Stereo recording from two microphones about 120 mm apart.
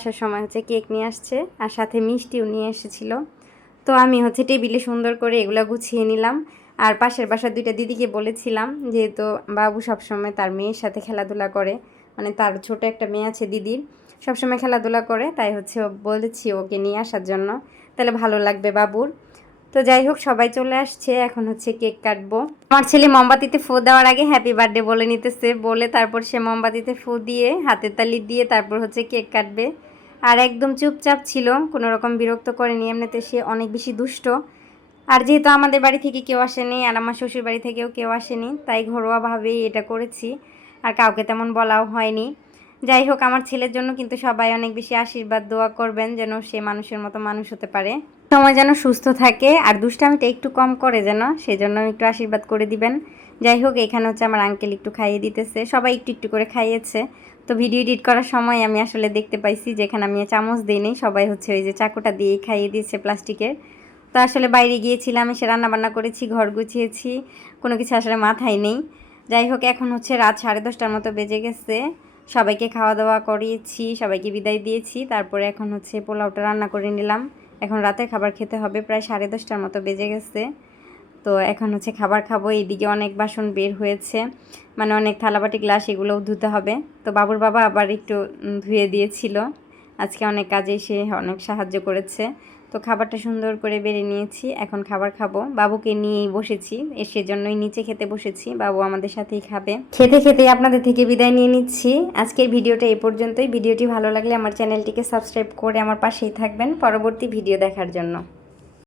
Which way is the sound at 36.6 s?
15° left (ahead or behind).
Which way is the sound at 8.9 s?
25° left (ahead or behind).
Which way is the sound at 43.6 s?
15° left (ahead or behind).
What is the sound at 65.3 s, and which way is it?
A woman's voice, 20° left (ahead or behind).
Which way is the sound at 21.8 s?
25° left (ahead or behind).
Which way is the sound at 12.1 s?
40° left (ahead or behind).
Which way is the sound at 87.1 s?
20° left (ahead or behind).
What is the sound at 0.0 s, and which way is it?
A woman's voice, 15° left (ahead or behind).